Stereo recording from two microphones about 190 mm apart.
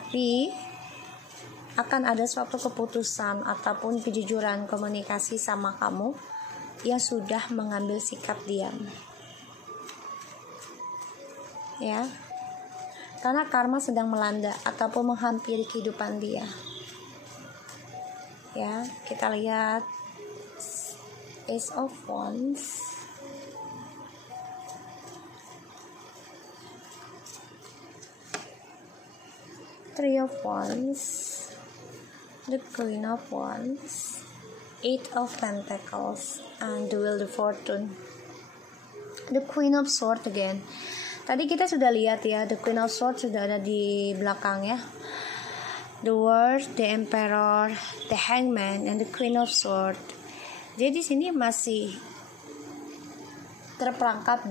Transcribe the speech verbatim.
Tapi akan ada suatu keputusan ataupun kejujuran komunikasi sama kamu yang sudah mengambil sikap diam. Ya. Karena karma sedang melanda ataupun menghampiri kehidupan dia. Ya, kita lihat Ace of Wands. Three of Wands, the Queen of Wands, Eight of Pentacles, and the Wheel of Fortune, the Queen of Swords again. Tadi kita sudah lihat ya, the Queen of Swords sudah ada di belakang ya. The World, the Emperor, the Hangman, and the Queen of Swords. Jadi di sini masih terperangkap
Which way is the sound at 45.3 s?
35° left (ahead or behind).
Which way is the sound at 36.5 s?
15° left (ahead or behind).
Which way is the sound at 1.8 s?
25° left (ahead or behind).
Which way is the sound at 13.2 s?
20° left (ahead or behind).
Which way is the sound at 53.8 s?
25° left (ahead or behind).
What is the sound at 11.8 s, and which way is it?
A woman's voice, 30° left (ahead or behind).